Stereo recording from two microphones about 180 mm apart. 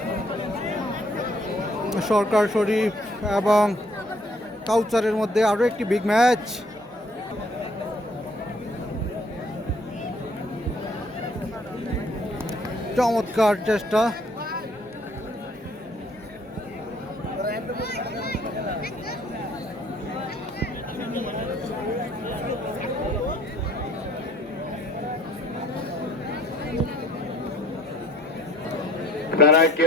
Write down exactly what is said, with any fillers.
সরকার শরীফ এবং কাউচারের মধ্যে আরও একটি বিগ ম্যাচ। চমৎকার চেষ্টা, তারা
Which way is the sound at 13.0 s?
Centre (ahead or behind).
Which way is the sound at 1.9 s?
Centre (ahead or behind).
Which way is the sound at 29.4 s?
65° left (ahead or behind).